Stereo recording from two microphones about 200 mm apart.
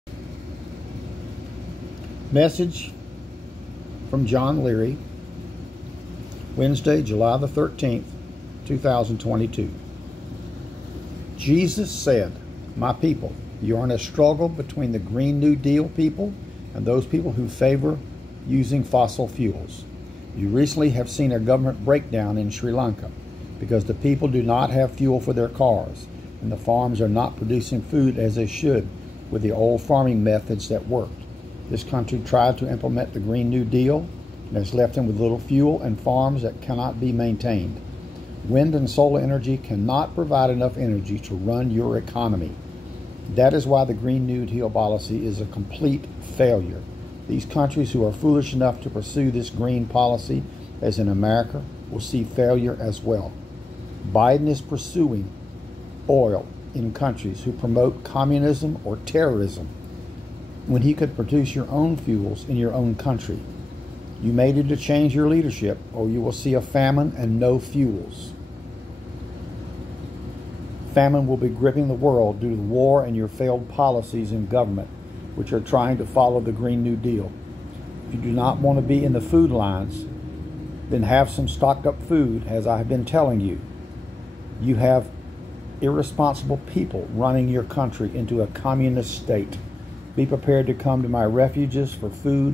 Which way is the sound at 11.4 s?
5° right (ahead or behind).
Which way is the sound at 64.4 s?
Centre (ahead or behind).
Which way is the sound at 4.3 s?
5° right (ahead or behind).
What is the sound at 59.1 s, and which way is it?
Speech, 10° right (ahead or behind).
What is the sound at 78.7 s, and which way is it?
A man's voice, 5° right (ahead or behind).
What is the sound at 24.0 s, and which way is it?
Speech, centre (ahead or behind).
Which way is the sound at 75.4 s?
5° right (ahead or behind).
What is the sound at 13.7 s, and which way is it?
Speech, centre (ahead or behind).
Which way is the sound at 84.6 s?
5° right (ahead or behind).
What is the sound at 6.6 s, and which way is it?
Speech, centre (ahead or behind).